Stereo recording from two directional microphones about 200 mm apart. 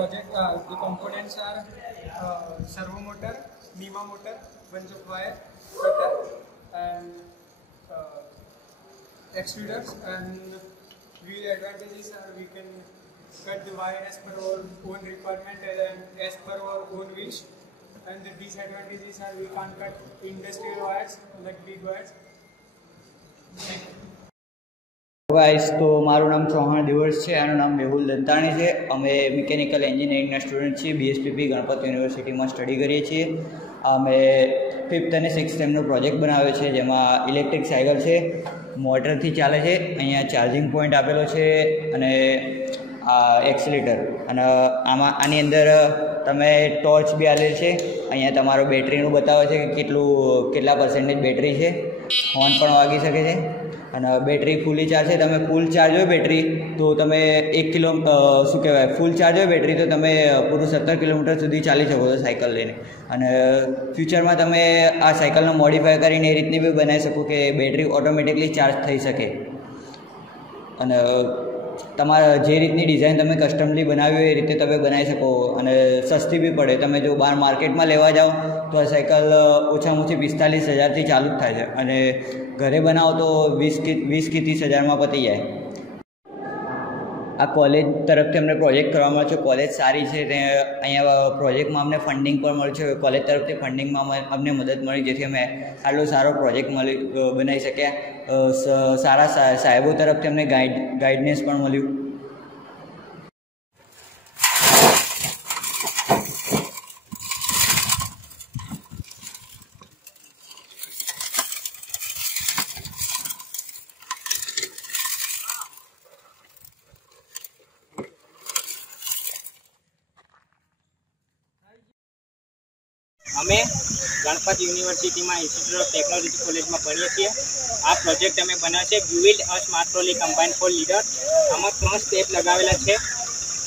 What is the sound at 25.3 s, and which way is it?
A man's voice, 50° left (ahead or behind).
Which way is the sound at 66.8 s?
50° left (ahead or behind).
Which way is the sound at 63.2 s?
55° left (ahead or behind).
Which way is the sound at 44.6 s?
40° left (ahead or behind).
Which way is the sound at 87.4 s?
50° left (ahead or behind).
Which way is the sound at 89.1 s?
50° left (ahead or behind).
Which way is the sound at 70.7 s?
50° left (ahead or behind).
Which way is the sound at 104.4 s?
5° right (ahead or behind).